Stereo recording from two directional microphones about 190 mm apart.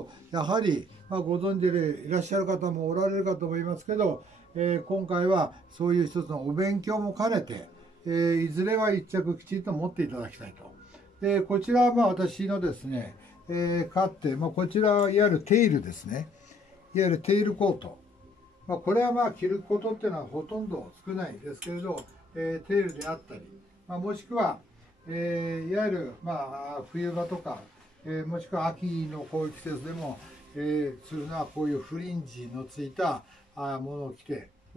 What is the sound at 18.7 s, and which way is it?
Speech, 10° left (ahead or behind).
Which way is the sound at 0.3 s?
20° right (ahead or behind).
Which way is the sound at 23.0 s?
5° right (ahead or behind).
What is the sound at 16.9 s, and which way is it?
A man's voice, 30° left (ahead or behind).